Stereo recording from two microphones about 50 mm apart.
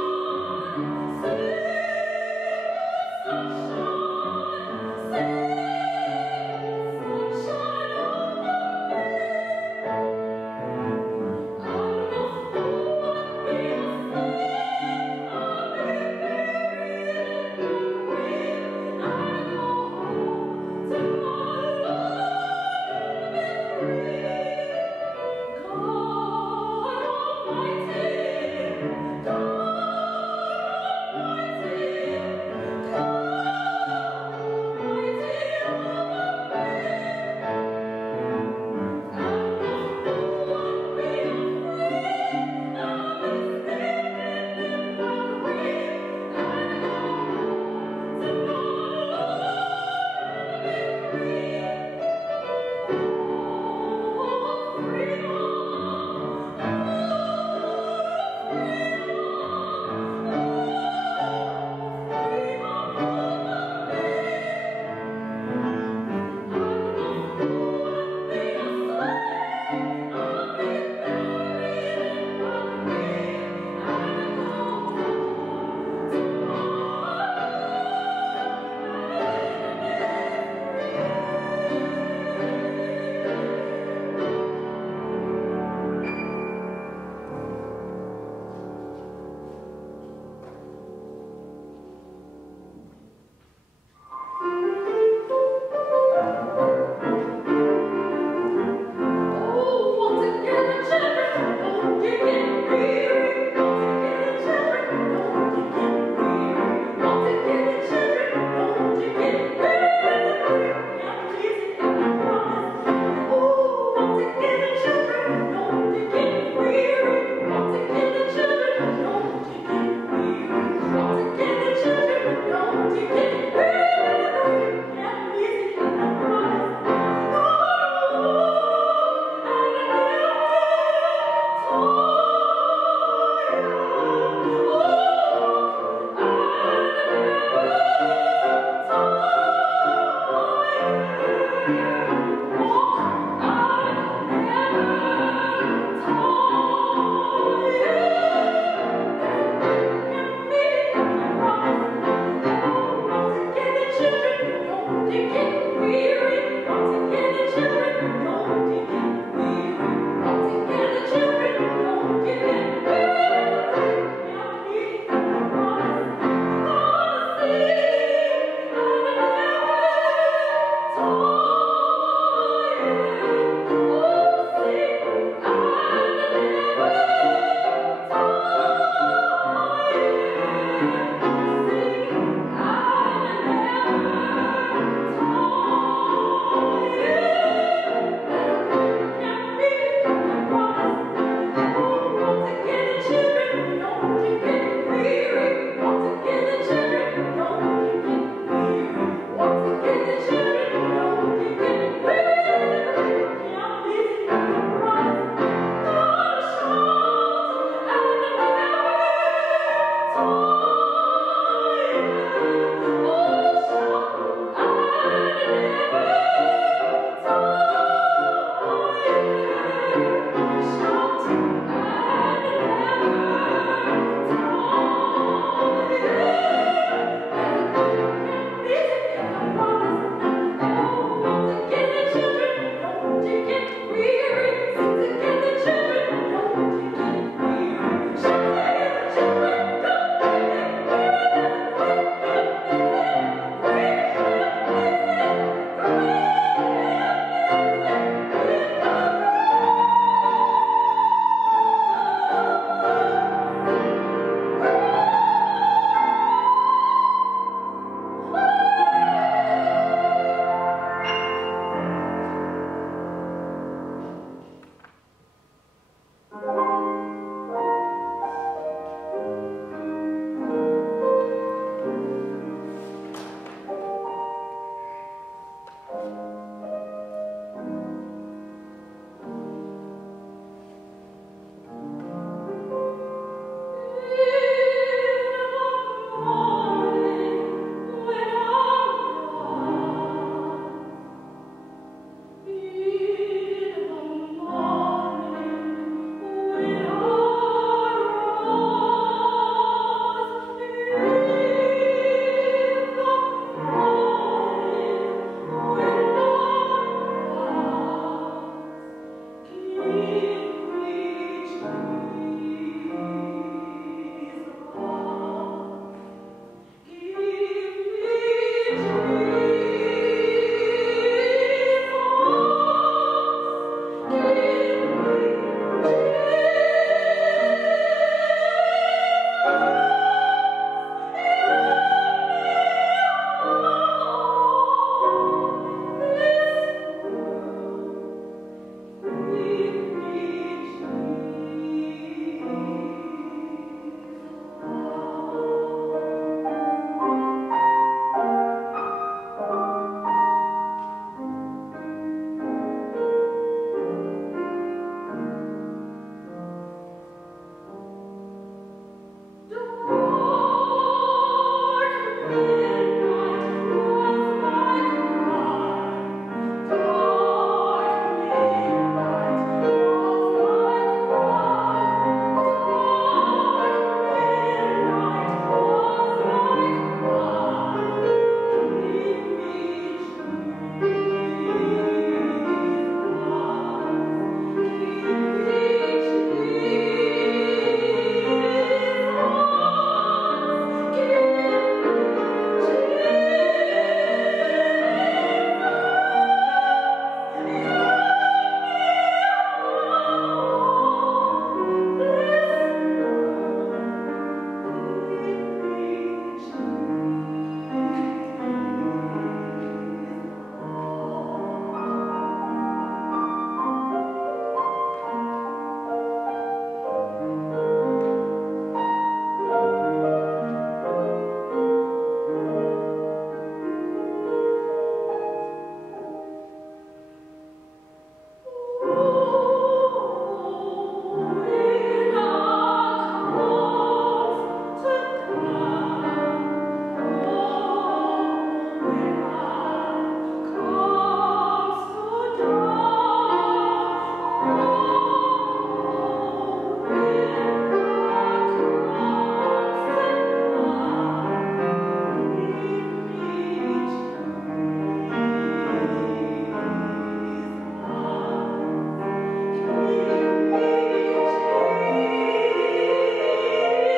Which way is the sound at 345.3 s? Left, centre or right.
Centre.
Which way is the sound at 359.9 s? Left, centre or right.
Centre.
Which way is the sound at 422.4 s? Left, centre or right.
Centre.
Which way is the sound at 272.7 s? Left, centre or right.
Left.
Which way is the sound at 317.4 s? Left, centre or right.
Centre.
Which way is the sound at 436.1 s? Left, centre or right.
Centre.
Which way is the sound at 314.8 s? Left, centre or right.
Centre.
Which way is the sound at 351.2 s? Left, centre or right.
Centre.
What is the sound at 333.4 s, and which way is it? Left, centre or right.
Opera, centre.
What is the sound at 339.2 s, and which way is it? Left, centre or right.
Music, centre.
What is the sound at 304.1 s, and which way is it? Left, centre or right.
Music, centre.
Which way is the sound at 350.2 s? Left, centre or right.
Centre.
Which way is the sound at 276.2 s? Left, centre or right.
Centre.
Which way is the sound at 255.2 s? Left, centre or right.
Centre.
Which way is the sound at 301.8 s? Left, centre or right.
Centre.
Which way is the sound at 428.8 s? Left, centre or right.
Centre.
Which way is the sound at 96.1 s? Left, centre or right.
Centre.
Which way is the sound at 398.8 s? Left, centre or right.
Centre.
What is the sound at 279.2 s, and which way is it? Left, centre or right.
Music, centre.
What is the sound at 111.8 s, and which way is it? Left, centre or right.
Music, centre.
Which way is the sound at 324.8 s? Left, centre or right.
Centre.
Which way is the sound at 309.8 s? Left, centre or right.
Centre.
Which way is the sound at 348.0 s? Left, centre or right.
Centre.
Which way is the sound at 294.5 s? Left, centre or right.
Centre.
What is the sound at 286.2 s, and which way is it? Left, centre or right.
Music, centre.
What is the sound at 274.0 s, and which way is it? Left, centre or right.
Music, centre.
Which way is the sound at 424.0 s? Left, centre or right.
Centre.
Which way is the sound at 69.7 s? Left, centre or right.
Centre.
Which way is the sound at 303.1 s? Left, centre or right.
Centre.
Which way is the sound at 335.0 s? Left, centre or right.
Centre.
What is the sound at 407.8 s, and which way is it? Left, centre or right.
Music, centre.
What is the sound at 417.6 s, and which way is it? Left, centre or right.
Music, centre.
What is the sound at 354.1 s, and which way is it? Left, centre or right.
Music, centre.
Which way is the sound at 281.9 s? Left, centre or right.
Centre.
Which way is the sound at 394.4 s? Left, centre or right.
Centre.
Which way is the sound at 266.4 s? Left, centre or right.
Centre.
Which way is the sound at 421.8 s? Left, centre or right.
Centre.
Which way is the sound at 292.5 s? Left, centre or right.
Centre.